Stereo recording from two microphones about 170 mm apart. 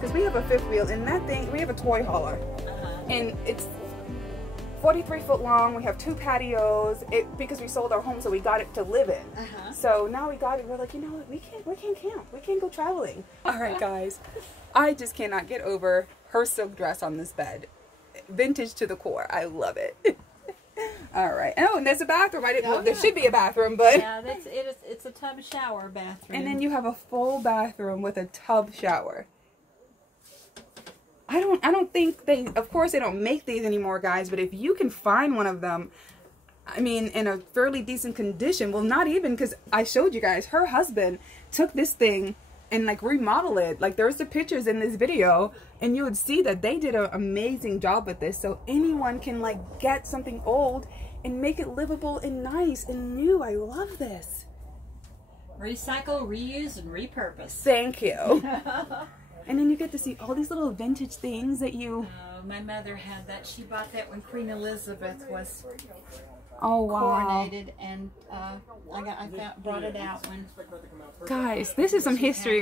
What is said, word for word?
Because we have a fifth wheel, and that thing, we have a toy hauler. Uh-huh. And it's forty-three foot long. We have two patios. It because we sold our home, so we got it to live in. Uh-huh. So now we got it. We're like, you know what? We can't. We can't camp. We can't go traveling. All right, guys. I just cannot get over her silk dress on this bed. Vintage to the core. I love it. All right. Oh, and there's a bathroom. I didn't. Oh, well, there yeah. should be a bathroom, but yeah, that's it. Is, it's a tub shower bathroom. And then you have a full bathroom with a tub shower. I don't. I don't think they. Of course, they don't make these anymore, guys. But if you can find one of them, I mean, in a fairly decent condition. Well, not even because I showed you guys. Her husband took this thing and like remodel it. Like there's the pictures in this video, and you would see that they did an amazing job with this. So anyone can like get something old and make it livable and nice and new. I love this. Recycle, reuse, and repurpose. Thank you. And then you get to see all these little vintage things that you... Oh, my mother had that. She bought that when Queen Elizabeth was oh, wow. coronated, and uh, I got I found, brought it out when... Guys, this is some history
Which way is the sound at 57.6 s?
10° left (ahead or behind).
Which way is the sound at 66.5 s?
5° right (ahead or behind).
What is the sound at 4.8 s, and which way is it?
Speech, 10° left (ahead or behind).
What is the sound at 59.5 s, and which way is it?
Speech, 5° left (ahead or behind).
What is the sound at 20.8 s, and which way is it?
A woman's voice, 15° left (ahead or behind).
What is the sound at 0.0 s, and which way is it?
Music, centre (ahead or behind).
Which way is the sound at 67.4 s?
30° right (ahead or behind).